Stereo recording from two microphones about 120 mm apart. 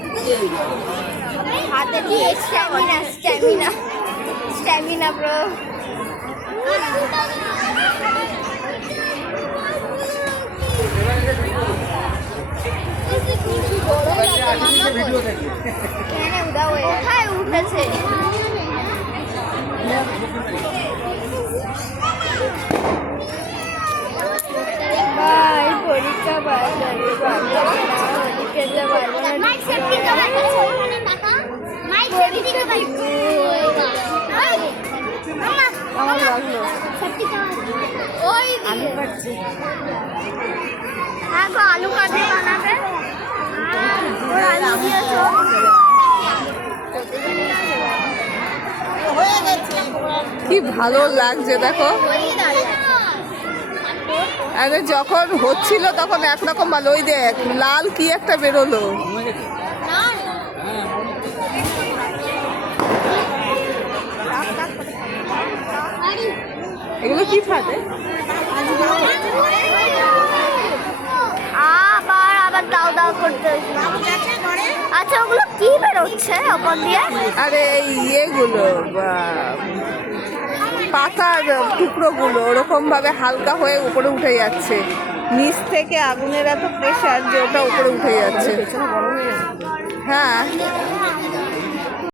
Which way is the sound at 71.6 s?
10° right (ahead or behind).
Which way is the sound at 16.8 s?
5° right (ahead or behind).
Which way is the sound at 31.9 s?
20° right (ahead or behind).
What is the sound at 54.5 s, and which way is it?
Speech, 25° left (ahead or behind).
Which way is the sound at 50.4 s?
30° left (ahead or behind).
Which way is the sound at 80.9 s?
20° left (ahead or behind).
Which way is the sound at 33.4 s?
40° right (ahead or behind).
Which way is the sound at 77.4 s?
25° left (ahead or behind).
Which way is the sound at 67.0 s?
25° left (ahead or behind).